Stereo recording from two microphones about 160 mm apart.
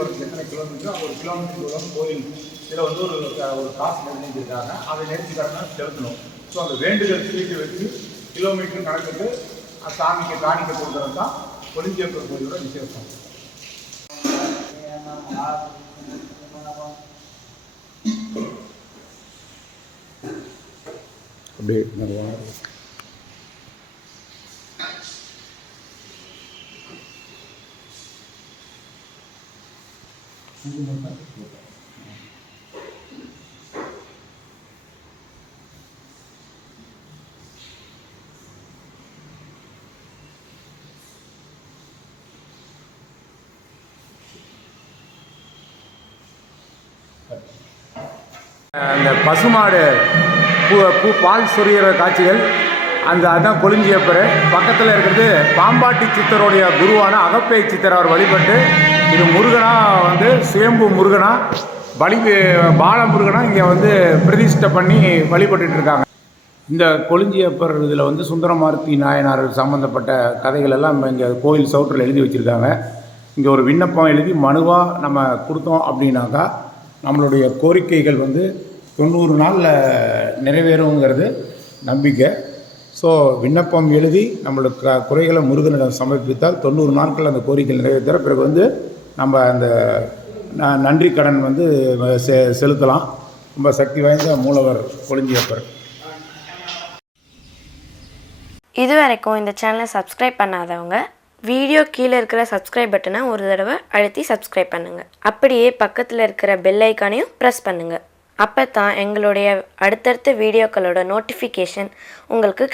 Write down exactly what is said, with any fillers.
எத்தனை கிலோமீட்டரோ ஒரு கிலோமீட்டர் தூரம் கோயில் இதில் வந்து ஒரு ஒரு காசு நிர்ணயிச்சிருக்காங்க. அதை நேர்த்திக்கடன் செலுத்தணும். ஸோ அந்த வேண்டுதல் சீட்டு வச்சு கிலோமீட்டர் கணக்குக்கு சாமிக்கு காணிக்க கொடுக்குறது தான் கொளிஞ்சியப்பர் கோயிலோட விசேஷம். அப்படியே அந்த பசுமாடு பூ பூ பால் சொரிகிற காட்சிகள், அந்த அதான் கொளிஞ்சியப்பர். பக்கத்தில் இருக்கிறது பாம்பாட்டி சித்தருடைய குருவான அகப்பை சித்தர். அவர் வழிபட்டு இது முருகனா வந்து சுயம்பு முருகனா பலி பால முருகனா இங்கே வந்து பிரதிஷ்டை பண்ணி வழிபட்டு இருக்காங்க. இந்த கொளிஞ்சியப்பர் இதில் வந்து சுந்தரமூர்த்தி நாயனார் சம்மந்தப்பட்ட கதைகள் எல்லாம் இங்கே கோயில் சவுற்றில் எழுதி வச்சுருக்காங்க. இங்கே ஒரு விண்ணப்பம் எழுதி மனுவாக நம்ம கொடுத்தோம் அப்படின்னாக்கா நம்மளுடைய கோரிக்கைகள் வந்து தொண்ணூறு நாளில் நிறைவேறுங்கிறது நம்பிக்கை. ஸோ விண்ணப்பம் எழுதி நம்மளுக்கு குறைகளை முருகனிடம் சமர்ப்பித்தால் தொண்ணூறு நாட்கள் அந்த கோரிக்கை நிறைவேற்ற பிறகு வந்து நம்ம அந்த நன்றி கடன் வந்து செ செலுத்தலாம். ரொம்ப சக்தி வாய்ந்த மூலவர் கொளிஞ்சியப்பர். இது வரைக்கும் இந்த சேனலை சப்ஸ்கிரைப் பண்ணாதவங்க வீடியோ கீழே இருக்கிற சப்ஸ்கிரைப் பட்டனை ஒரு தடவை அழுத்தி சப்ஸ்கிரைப் பண்ணுங்கள். அப்படியே பக்கத்தில் இருக்கிற பெல் ஐக்கானையும் ப்ரெஸ் பண்ணுங்கள். அப்போ தான் எங்களுடைய அடுத்தடுத்த வீடியோக்களோட நோட்டிஃபிகேஷன் உங்களுக்கு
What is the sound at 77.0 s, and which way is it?
A man's voice, 50° left (ahead or behind).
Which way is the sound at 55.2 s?
15° left (ahead or behind).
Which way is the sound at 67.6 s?
5° left (ahead or behind).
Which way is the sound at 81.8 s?
60° left (ahead or behind).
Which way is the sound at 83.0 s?
30° left (ahead or behind).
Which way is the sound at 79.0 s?
80° left.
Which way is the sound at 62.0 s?
5° left (ahead or behind).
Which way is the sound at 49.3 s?
20° left (ahead or behind).